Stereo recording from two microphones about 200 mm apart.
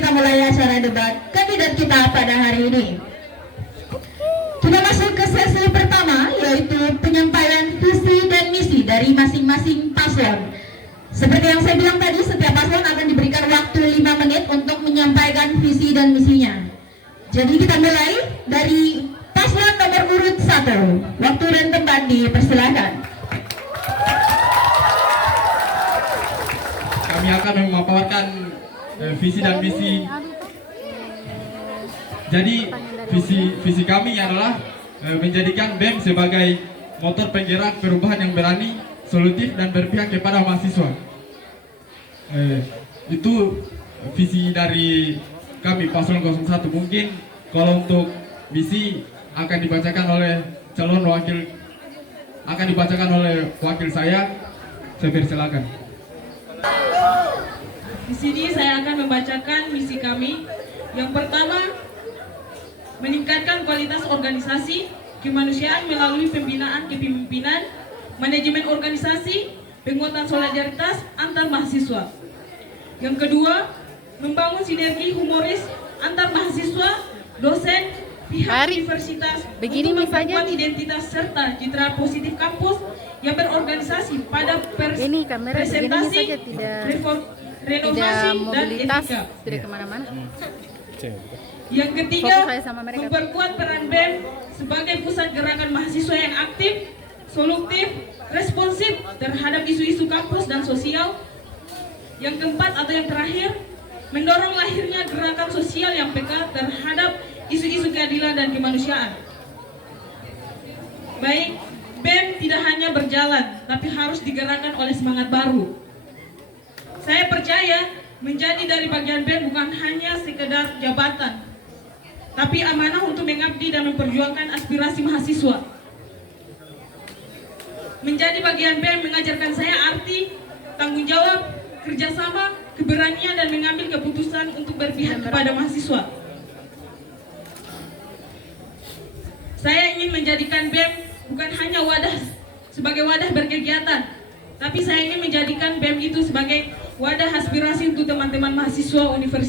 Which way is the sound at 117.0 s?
55° left (ahead or behind).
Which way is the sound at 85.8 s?
10° right (ahead or behind).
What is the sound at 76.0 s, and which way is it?
Speech, 55° left (ahead or behind).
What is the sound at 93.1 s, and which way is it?
A man's voice, 55° left (ahead or behind).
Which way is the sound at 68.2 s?
55° left (ahead or behind).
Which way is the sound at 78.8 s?
55° left (ahead or behind).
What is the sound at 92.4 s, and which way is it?
A woman's voice, 5° right (ahead or behind).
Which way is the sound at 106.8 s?
55° left (ahead or behind).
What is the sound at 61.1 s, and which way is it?
A man's voice, 55° left (ahead or behind).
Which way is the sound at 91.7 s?
55° left (ahead or behind).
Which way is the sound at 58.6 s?
55° left (ahead or behind).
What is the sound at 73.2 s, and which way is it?
A woman's voice, 55° left (ahead or behind).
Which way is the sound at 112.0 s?
55° left (ahead or behind).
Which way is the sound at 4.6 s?
55° left (ahead or behind).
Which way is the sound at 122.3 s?
55° left (ahead or behind).